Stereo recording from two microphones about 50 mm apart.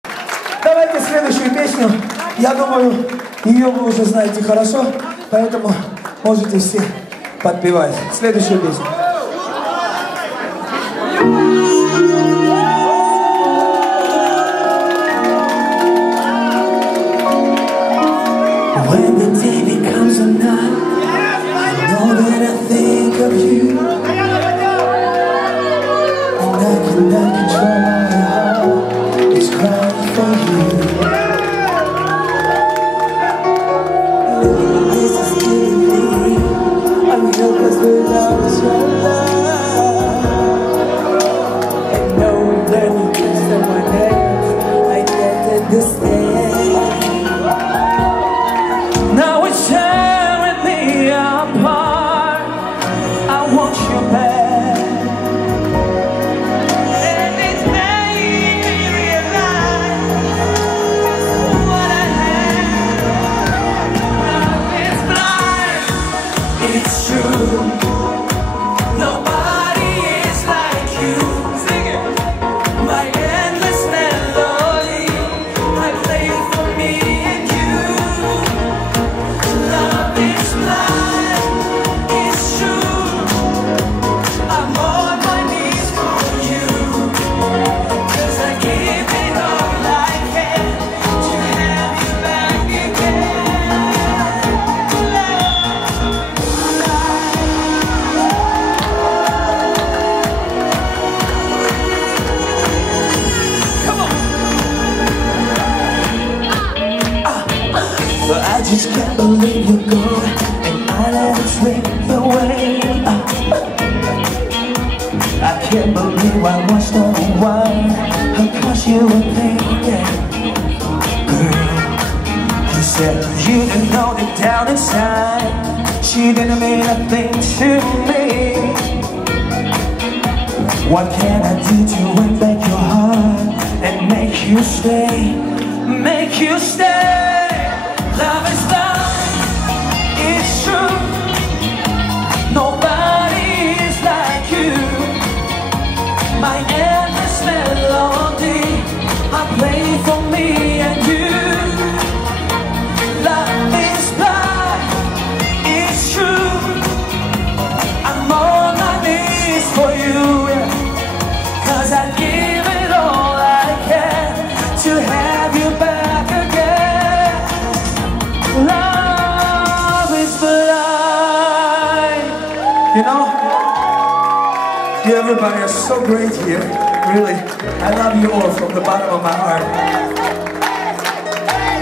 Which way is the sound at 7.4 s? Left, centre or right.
Right.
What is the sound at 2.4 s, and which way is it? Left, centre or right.
A man's voice, centre.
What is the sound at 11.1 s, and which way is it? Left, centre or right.
Music, centre.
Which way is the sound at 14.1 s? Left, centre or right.
Left.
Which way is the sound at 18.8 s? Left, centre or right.
Left.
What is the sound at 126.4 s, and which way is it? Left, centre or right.
Music, left.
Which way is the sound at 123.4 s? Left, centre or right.
Left.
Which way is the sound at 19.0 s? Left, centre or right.
Right.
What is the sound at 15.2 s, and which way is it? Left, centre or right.
Music, centre.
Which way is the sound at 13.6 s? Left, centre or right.
Centre.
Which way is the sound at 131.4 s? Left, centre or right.
Left.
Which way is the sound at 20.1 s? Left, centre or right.
Left.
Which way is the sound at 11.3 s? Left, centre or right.
Left.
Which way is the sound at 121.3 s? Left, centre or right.
Left.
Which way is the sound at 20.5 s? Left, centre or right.
Centre.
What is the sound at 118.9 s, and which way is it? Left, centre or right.
Music, left.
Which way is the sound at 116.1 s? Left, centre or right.
Left.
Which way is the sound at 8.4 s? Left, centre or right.
Left.